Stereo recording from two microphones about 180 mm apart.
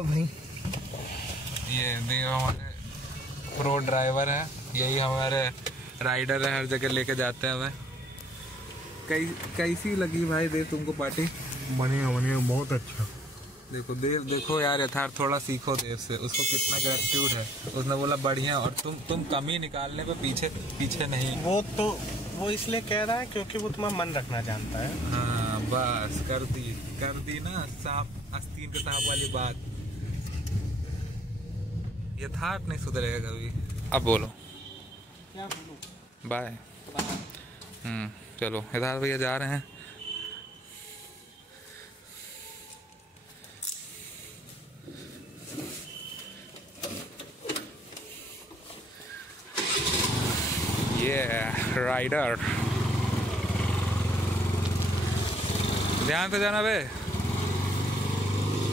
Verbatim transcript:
भाई ये देखो हमारे प्रो ड्राइवर है, यही हमारे राइडर है, हर जगह लेके जाते हैं हमें। कई कैसी लगी भाई देव तुमको पार्टी? बढ़िया बढ़िया बहुत अच्छा। देखो देव देखो यार यथार्थ थोड़ा सीखो देव से, उसको कितना ग्रेटिट्यूड है, उसने बोला बढ़िया और तुम तुम कमी निकालने पे पीछे पीछे नहीं। वो तो वो इसलिए कह रहा है क्योंकि वो तुम्हारा मन रखना जानता है। हाँ बस कर दी कर दी ना सांप आस्तीन के सांप वाली बात। यथार्थ नहीं सुधरेगा कभी। अब बोलो क्या बोलो? बाय। हम्म चलो यथार्थ भैया जा रहे हैं। ये राइडर ध्यान से जाना बे।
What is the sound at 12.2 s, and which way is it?
Speech, 10° left (ahead or behind).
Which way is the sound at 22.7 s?
30° left (ahead or behind).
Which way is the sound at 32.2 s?
Centre (ahead or behind).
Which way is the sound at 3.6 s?
40° left (ahead or behind).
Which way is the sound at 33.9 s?
10° left (ahead or behind).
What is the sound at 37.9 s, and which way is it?
A man's voice, 5° left (ahead or behind).